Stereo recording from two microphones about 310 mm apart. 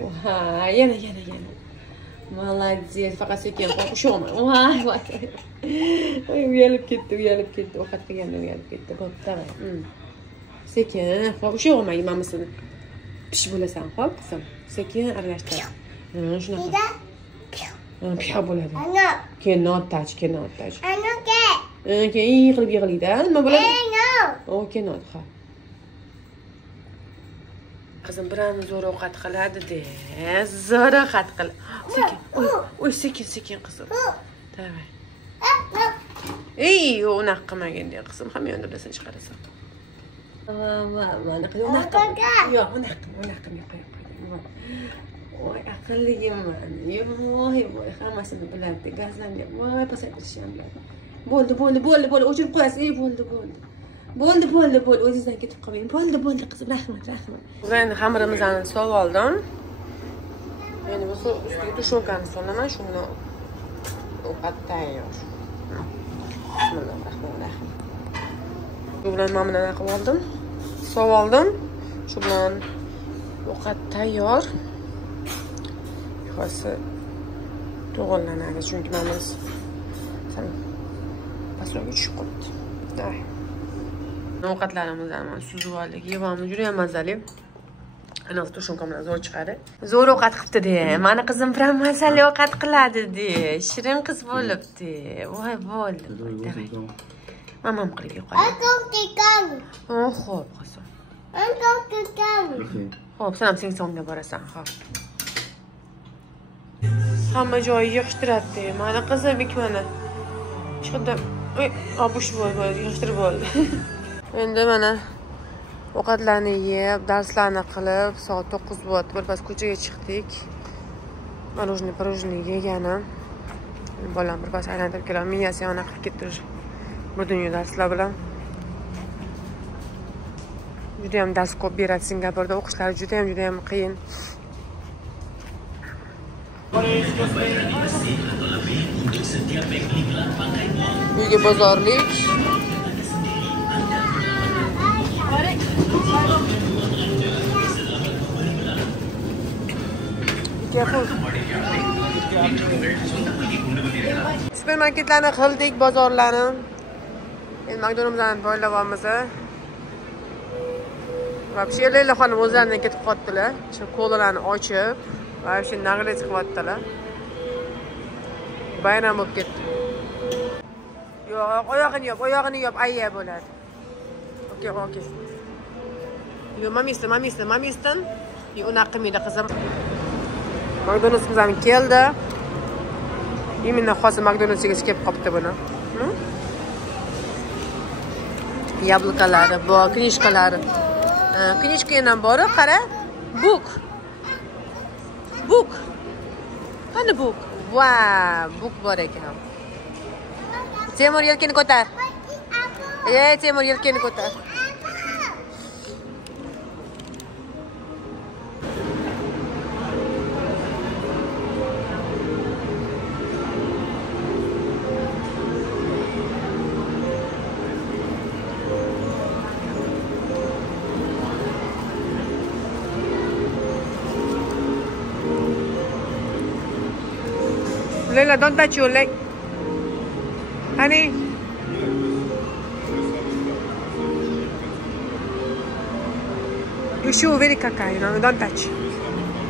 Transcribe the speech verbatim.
Ага, yana, yana, yana. Молодец. Faqat sekin qo'shilma. Voy, voy. Uyalib ketdi, uyalib ketdi. Ovqat qilganda uyalib ketdi. Bo'p, tamam. Sekin, qo'shilma imamisini. Pish bo'lasan, xo'p, qizim. Sekin aralashtir. Ha, shunaqa. Piyo bo'ladi. Keyin not touch, keyin not touch. Ana ke. Keyin yig'ilib yig'iladi. Nima bo'ladi? Okey, not, ha. Qizim biram zo'r ovqat qiladi-da. Zo'r ovqat qil. Sekin. Oy, oy, sekin, sekin qizim. Davay. Ey, unaqa qilmaganda qizim, ham yondirasini chiqarasan. Mana qilib unaqa. Yo'q, unaqa, unaqa qo'y, qo'y. Voy, aqlligim men. Voy, voy, hammasini biladi. Gazlangan. Voy, pasaytirishni ham biladi. Bo'ldi, bo'ldi, bo'ldi, bo'ldi. O'chirib qo'yasiz. Ey, bo'ldi, bo'ldi. Bo'ldi, bo'ldi, bo'ldi. O'zingizdan ketib qolmang. Bo'ldi, bo'ldi qizim. Rahmat, rahmat. Endi xamirimizni solib oldim. Endi bu ustiga tushonkani solaman, shuni ovqat tayyor. Bismillahirrohmanirrohim. Bu bilan mana bunaqa qilib oldim. Solib oldim. Shu bilan ovqat tayyor. Hozir to'g'irlanadi, chunki mana biz san pastroga tushib qoldi. Davay. Ovqatlarimizni ham suzib oldik. Yevamiz juda ham mazali. Ana tushunkam bilan zo'r chiqadi. Zo'r ovqat qilibdi-da. Mani qizim bilan mazali ovqat qiladi-da. Shirin qiz bo'libdi. Voy, bo'ldi. Davay. Mamam qilib yo'qoladi. Oh, xo'p, qizim. Xo'p, sen ham sing-songga borasan, xo'p. Hamma joyi yig'ishtiradi. Mana qizim ikmani. Chiqdi. Oy, obush bo'ldi, yig'ishtirib bo'ldi. Endi mana ovqatlarni yeb, darslarni qilib, soat to'qqiz bo'ldi. Birpas ko'chaga chiqdik. Morojniy, pirojniy yeganim. Bolam birpas aylantirib kelib, miyasi yana qilib ketdi. Bu dunyo darslar bilan. Juda ham dars ko'p beradi Singapurda. O'qishlari juda ham, juda ham qiyin. Uyga bozorlik. Supermarketlarni qildik, bozorlarni. Endi McDonald'sdan boylayapmiz. Вообще Leyla xonim o'zlaridan ketib qoldilar. Shu kolalarni ochib, вообще nag'let qilyaptilar. Bayram bo'lib ketdi. Yo'q, oyog'ini yop, oyog'ini yop, ayya bo'ladi. Okey, okey. Yo, mamisdan, mamisdan, mamisdan. Yo, unaqa qilmaydi qizim. McDonald'simiz ham keldi. Именно hozir McDonald'sga kelib qopti buni. Yablkalari bor, knishkalari. Knishka ham bor, qara. Book. Book. Qani book? Wow, book bor ekan. Temur yelkani ko'tar. Ey, Temur yelkani ko'tar. Leyla, don't touch your leg. Honey. Your shoe very caca, you know, don't touch.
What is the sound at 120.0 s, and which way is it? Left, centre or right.
Speech, centre.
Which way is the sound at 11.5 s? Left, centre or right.
Centre.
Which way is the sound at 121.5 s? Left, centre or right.
Centre.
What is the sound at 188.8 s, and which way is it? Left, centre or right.
Speech, centre.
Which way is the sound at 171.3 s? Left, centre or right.
Centre.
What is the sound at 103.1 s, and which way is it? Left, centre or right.
Speech, centre.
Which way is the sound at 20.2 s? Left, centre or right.
Centre.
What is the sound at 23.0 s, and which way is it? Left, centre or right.
Speech, centre.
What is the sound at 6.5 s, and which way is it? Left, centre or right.
Speech, centre.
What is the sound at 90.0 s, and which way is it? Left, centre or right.
A woman's voice, centre.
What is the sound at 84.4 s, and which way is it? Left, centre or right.
A woman's voice, centre.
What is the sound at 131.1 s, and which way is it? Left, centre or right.
Speech, centre.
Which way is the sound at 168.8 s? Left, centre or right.
Centre.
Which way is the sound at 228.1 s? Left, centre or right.
Centre.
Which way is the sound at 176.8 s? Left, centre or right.
Left.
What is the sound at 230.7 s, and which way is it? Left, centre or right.
A man's voice, centre.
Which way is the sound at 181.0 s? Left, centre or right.
Centre.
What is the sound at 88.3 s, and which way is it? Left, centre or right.
A woman's voice, centre.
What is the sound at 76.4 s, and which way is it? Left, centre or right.
A man's voice, centre.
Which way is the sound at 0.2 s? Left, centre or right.
Right.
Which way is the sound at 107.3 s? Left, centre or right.
Centre.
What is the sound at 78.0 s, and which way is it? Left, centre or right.
A man's voice, centre.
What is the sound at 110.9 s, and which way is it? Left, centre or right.
A man's voice, centre.